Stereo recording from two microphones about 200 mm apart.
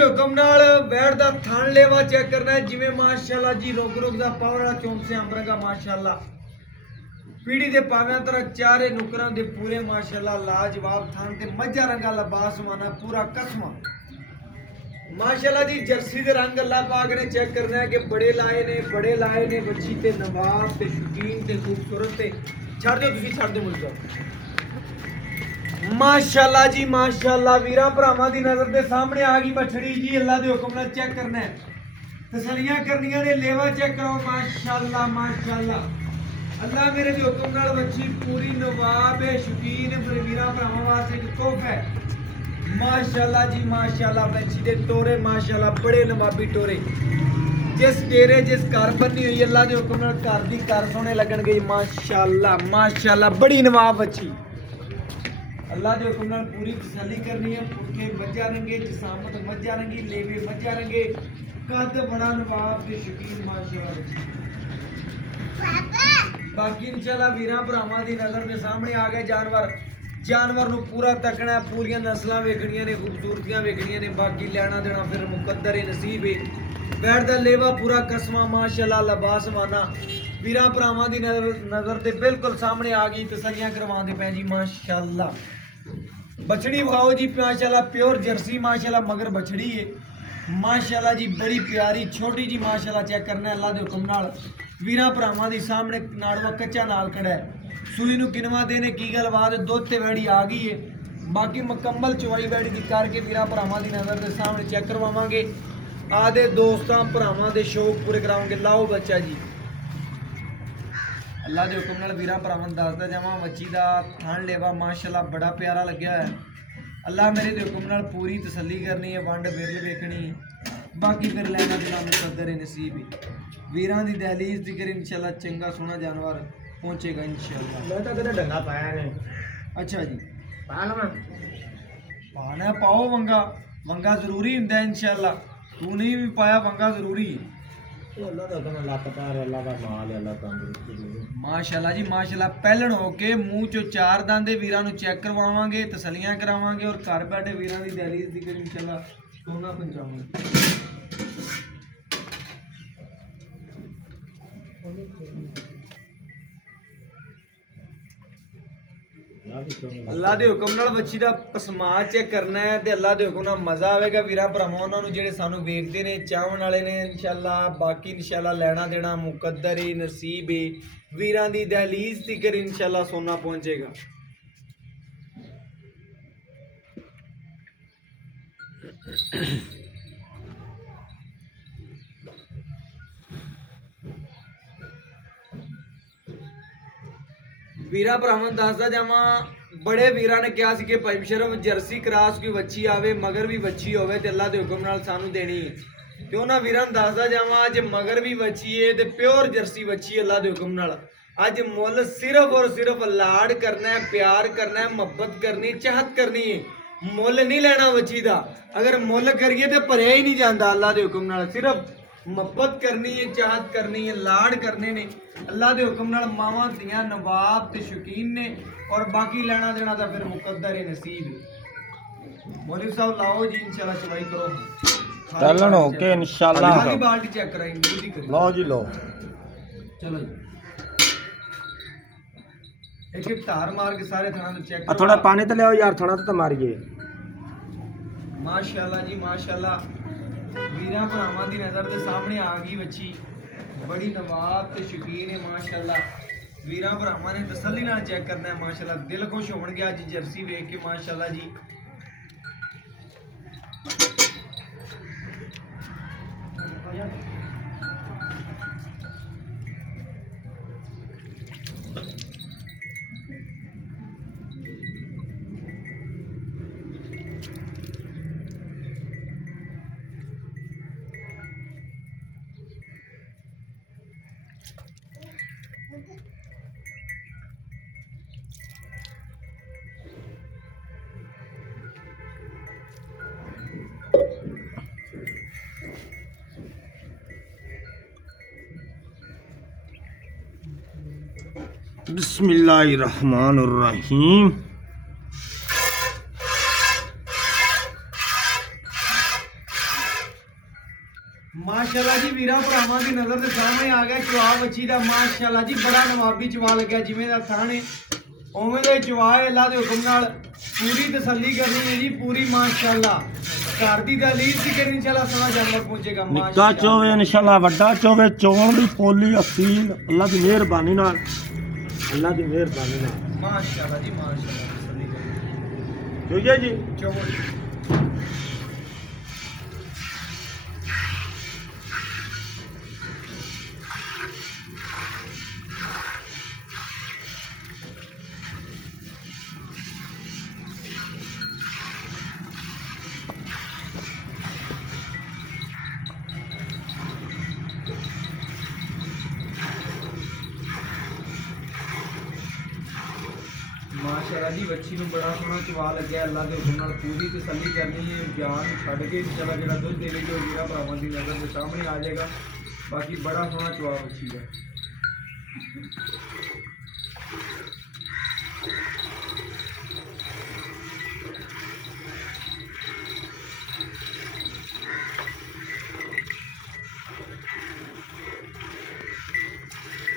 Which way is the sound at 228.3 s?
20° right (ahead or behind).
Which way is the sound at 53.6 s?
10° right (ahead or behind).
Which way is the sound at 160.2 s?
55° right (ahead or behind).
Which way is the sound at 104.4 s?
35° right (ahead or behind).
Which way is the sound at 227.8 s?
5° right (ahead or behind).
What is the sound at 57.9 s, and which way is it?
Speech, 40° left (ahead or behind).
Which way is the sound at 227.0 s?
50° left (ahead or behind).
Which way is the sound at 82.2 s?
15° right (ahead or behind).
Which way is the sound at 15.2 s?
45° left (ahead or behind).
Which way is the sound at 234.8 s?
15° right (ahead or behind).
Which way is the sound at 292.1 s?
25° right (ahead or behind).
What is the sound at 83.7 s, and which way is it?
A man's voice, 45° right (ahead or behind).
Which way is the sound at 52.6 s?
60° right (ahead or behind).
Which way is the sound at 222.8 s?
40° left (ahead or behind).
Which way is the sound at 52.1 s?
45° right (ahead or behind).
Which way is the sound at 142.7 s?
50° right (ahead or behind).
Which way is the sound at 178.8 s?
5° left (ahead or behind).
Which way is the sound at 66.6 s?
60° left (ahead or behind).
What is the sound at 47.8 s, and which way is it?
Speech, 55° left (ahead or behind).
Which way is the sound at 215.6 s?
45° left (ahead or behind).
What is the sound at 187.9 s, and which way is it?
A man's voice, 55° right (ahead or behind).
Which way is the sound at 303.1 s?
50° left (ahead or behind).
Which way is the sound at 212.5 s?
40° left (ahead or behind).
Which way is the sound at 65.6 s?
55° right (ahead or behind).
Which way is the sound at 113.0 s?
55° right (ahead or behind).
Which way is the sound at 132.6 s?
50° right (ahead or behind).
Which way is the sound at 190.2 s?
55° right (ahead or behind).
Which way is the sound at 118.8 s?
55° right (ahead or behind).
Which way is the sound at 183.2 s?
10° left (ahead or behind).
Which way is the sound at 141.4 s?
50° right (ahead or behind).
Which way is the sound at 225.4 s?
35° right (ahead or behind).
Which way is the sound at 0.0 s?
55° left (ahead or behind).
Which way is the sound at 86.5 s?
40° right (ahead or behind).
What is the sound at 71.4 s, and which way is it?
A man's voice, 55° left (ahead or behind).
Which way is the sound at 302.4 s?
50° left (ahead or behind).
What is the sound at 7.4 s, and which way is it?
A man's voice, 50° left (ahead or behind).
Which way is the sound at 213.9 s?
60° left (ahead or behind).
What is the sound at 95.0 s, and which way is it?
A man's voice, 40° right (ahead or behind).